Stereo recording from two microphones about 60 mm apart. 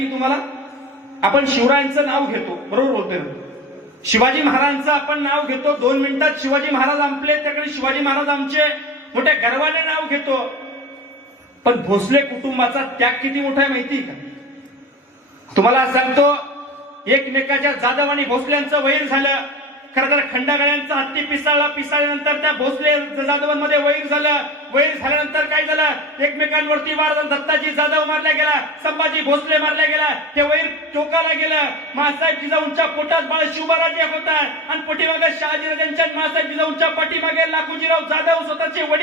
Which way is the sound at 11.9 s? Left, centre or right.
Right.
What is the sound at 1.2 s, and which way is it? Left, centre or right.
A man's voice, right.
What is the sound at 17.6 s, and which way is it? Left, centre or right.
A man's voice, right.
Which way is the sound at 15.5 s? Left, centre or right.
Right.